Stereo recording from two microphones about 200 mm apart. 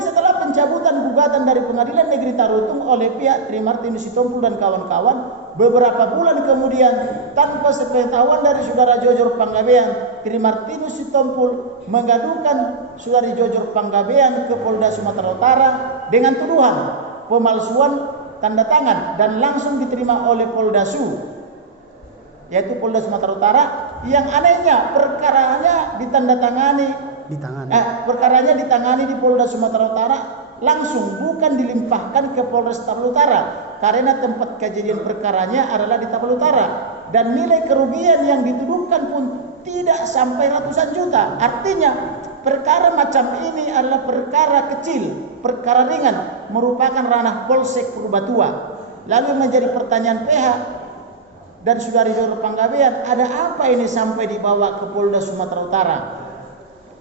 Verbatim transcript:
Setelah pencabutan gugatan dari Pengadilan Negeri Tarutung oleh pihak Trimartinus Sitompul dan kawan-kawan, beberapa bulan kemudian tanpa sepengetahuan dari Saudara Jojor Panggabean, Trimartinus Sitompul mengadukan Saudari Jojor Panggabean ke Polda Sumatera Utara dengan tuduhan pemalsuan tanda tangan dan langsung diterima oleh Polda Su, yaitu Polda Sumatera Utara. Yang anehnya perkaranya ditandatangani ditangani. Eh, perkaranya ditangani di Polda Sumatera Utara langsung, bukan dilimpahkan ke Polres Tapal Utara, karena tempat kejadian perkaranya adalah di Tapal Utara dan nilai kerugian yang dituduhkan pun tidak sampai ratusan juta. Artinya perkara macam ini adalah perkara kecil, perkara ringan, merupakan ranah Polsek Purbatua. Lalu menjadi pertanyaan P H dan Saudari Jojor Panggabean, ada apa ini sampai dibawa ke Polda Sumatera Utara?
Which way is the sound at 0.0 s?
35° right (ahead or behind).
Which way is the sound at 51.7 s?
35° right (ahead or behind).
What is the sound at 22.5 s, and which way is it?
A woman's voice, 35° right (ahead or behind).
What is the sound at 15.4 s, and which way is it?
A man's voice, 35° right (ahead or behind).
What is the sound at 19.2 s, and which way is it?
A woman's voice, 35° right (ahead or behind).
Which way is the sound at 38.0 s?
35° right (ahead or behind).